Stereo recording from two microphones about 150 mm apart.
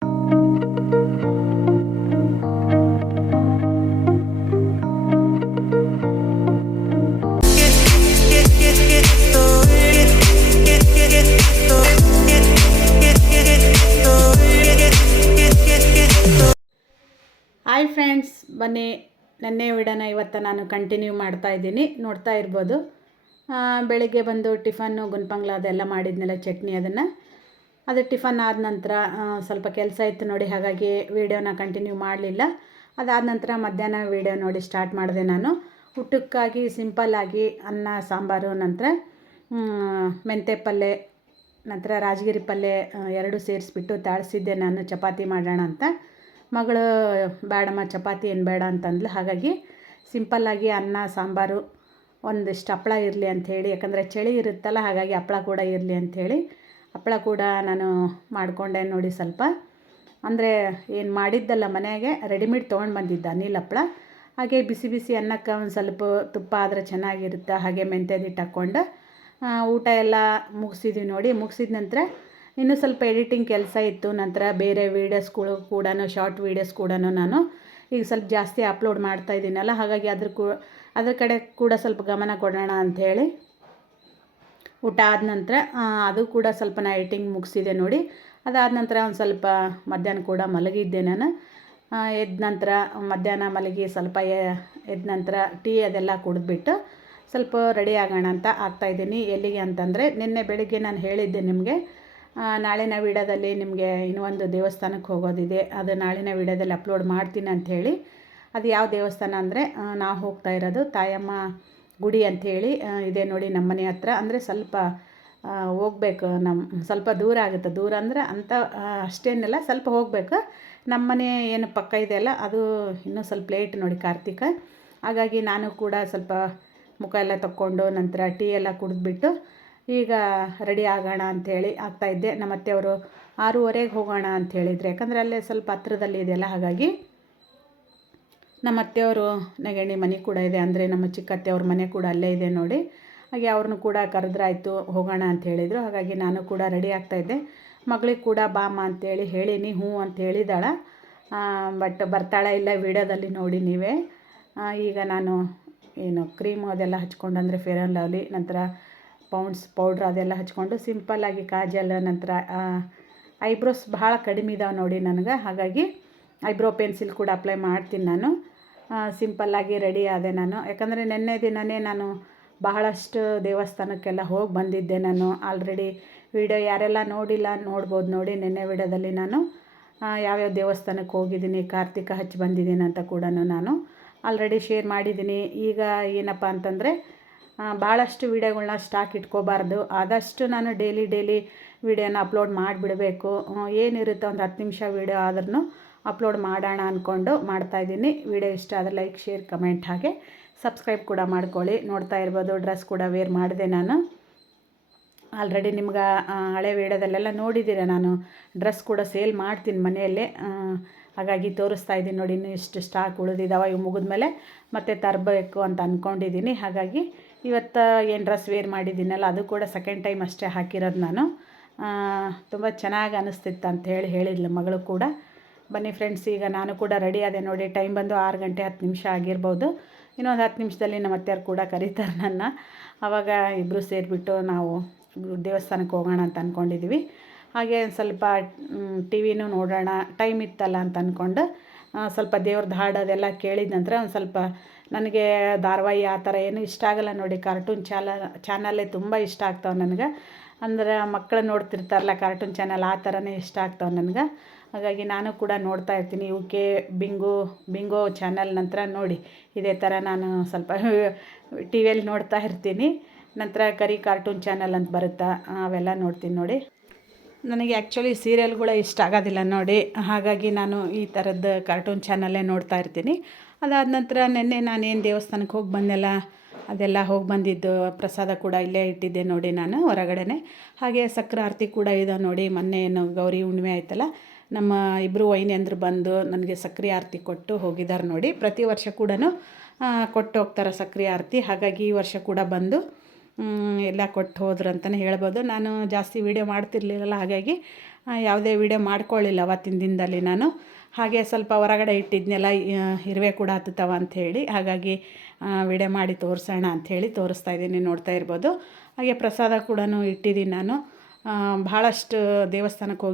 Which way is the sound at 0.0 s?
Centre (ahead or behind).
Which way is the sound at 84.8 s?
35° right (ahead or behind).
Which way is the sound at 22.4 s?
30° right (ahead or behind).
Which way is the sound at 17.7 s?
35° right (ahead or behind).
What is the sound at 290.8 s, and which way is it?
Speech, 20° right (ahead or behind).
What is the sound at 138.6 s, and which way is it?
Speech, 35° right (ahead or behind).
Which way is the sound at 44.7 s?
25° right (ahead or behind).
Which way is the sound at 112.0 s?
25° right (ahead or behind).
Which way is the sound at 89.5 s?
25° right (ahead or behind).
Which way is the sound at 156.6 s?
20° right (ahead or behind).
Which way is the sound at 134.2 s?
20° right (ahead or behind).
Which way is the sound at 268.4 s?
10° right (ahead or behind).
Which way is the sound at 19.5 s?
35° right (ahead or behind).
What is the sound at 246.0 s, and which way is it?
A woman's voice, 10° right (ahead or behind).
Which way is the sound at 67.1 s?
20° right (ahead or behind).